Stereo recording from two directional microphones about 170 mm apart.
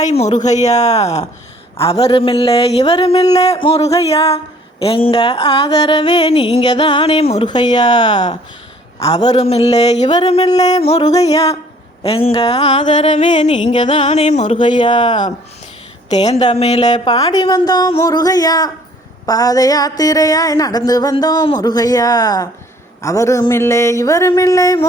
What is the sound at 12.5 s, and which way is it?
Music, 35° left (ahead or behind).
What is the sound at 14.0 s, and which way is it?
Music, 40° left (ahead or behind).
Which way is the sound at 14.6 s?
25° left (ahead or behind).